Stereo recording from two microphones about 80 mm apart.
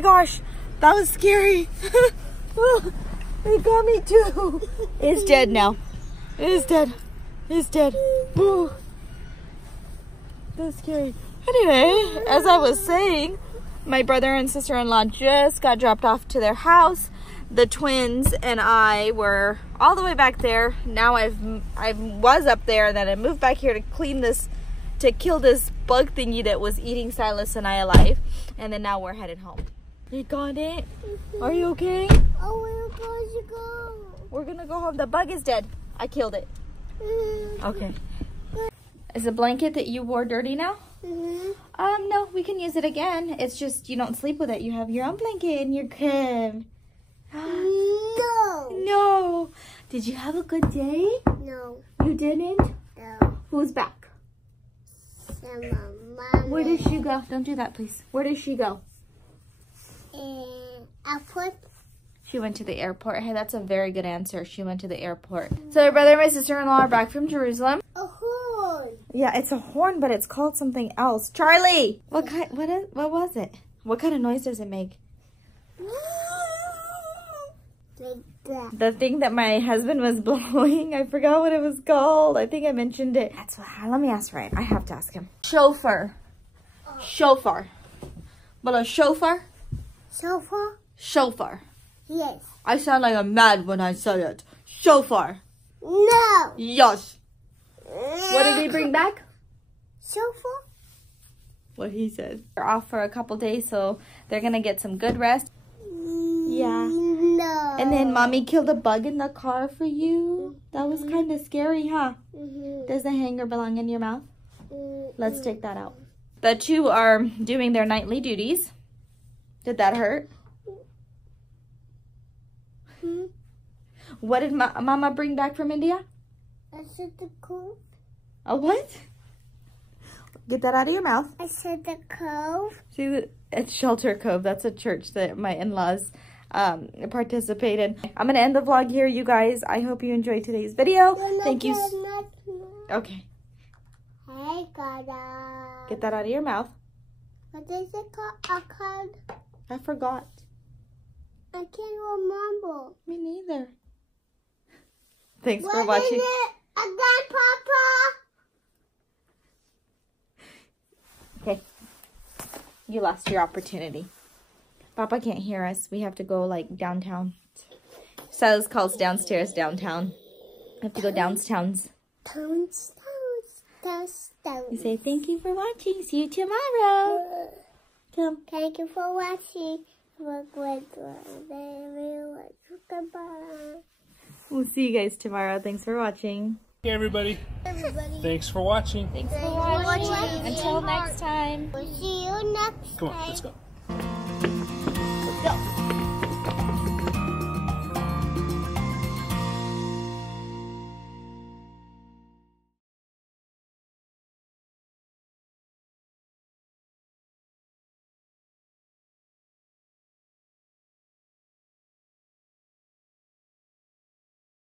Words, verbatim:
Gosh, that was scary. It got me too. It's dead now. It is dead. It's dead. Ooh. That's scary. Anyway, as I was saying, my brother and sister-in-law just got dropped off to their house. The twins and I were all the way back there. Now I've I was up there, and then I moved back here to clean this, to kill this bug thingy that was eating Silas and I alive. And then now we're headed home. You got it? Mm-hmm. Are you okay? Oh, where did you go? We're gonna go home. The bug is dead. I killed it. Mm-hmm. Okay. Is the blanket that you wore dirty now? Mm-hmm. Um, no, we can use it again. It's just you don't sleep with it. You have your own blanket in your crib. No. No. Did you have a good day? No. You didn't? No. Who's back? Mama. Where did she go? Don't do that, please. Where did she go? Uh, airport. She went to the airport. Hey, that's a very good answer. She went to the airport. So my brother and my sister-in-law are back from Jerusalem. A horn. Yeah, it's a horn, but it's called something else. Charlie! What kind? What is? What was it? What kind of noise does it make? Like that. The thing that my husband was blowing. I forgot what it was called. I think I mentioned it. That's what. Let me ask Ryan. I have to ask him. Shofar. Oh. Shofar. But a shofar? Shofar? Shofar. Yes. I sound like a mad when I say it. Shofar. No. Yes. No. What did he bring back? Shofar? What he said. They're off for a couple days, so they're going to get some good rest. Yeah. No. And then Mommy killed a bug in the car for you. That was kind of scary, huh? Mm-hmm. Does the hanger belong in your mouth? Mm-hmm. Let's take that out. The two are doing their nightly duties. Did that hurt? Hmm? What did Ma Mama bring back from India? I said the cove. A what? Get that out of your mouth. I said the cove. See, the, it's Shelter Cove. That's a church that my in-laws um, participate in. I'm going to end the vlog here, you guys. I hope you enjoyed today's video. No, Thank no, you. No, no. Okay. Hey, Gada. Get that out of your mouth. What is it called? I forgot. I can't remember. Me neither. Thanks what for watching. Is it again, Papa? Okay. You lost your opportunity. Papa can't hear us. We have to go like downtown. Silas calls downstairs downtown. We have to go downtowns. Towns, towns, towns, towns. You say thank you for watching. See you tomorrow. Come. Thank you for watching. We'll see you guys tomorrow. Thanks for watching. Hey everybody. everybody. Thanks for watching. Thanks for watching. Until next time. We'll see you next time. Come on, let's go. Let's go.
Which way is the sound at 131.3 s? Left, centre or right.
Right.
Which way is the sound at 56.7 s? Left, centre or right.
Right.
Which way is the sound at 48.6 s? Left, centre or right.
Centre.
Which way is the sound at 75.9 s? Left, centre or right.
Right.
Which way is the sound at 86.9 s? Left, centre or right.
Centre.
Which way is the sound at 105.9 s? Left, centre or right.
Right.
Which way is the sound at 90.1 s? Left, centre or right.
Right.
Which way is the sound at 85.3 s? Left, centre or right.
Right.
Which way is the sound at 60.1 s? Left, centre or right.
Right.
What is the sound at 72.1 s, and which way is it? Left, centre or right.
A woman's voice, centre.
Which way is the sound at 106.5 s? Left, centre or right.
Centre.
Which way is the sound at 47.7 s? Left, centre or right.
Right.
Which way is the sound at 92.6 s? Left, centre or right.
Centre.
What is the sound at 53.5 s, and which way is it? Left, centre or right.
Speech, right.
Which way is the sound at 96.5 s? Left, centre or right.
Centre.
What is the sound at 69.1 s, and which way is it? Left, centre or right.
A woman's voice, right.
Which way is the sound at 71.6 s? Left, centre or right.
Right.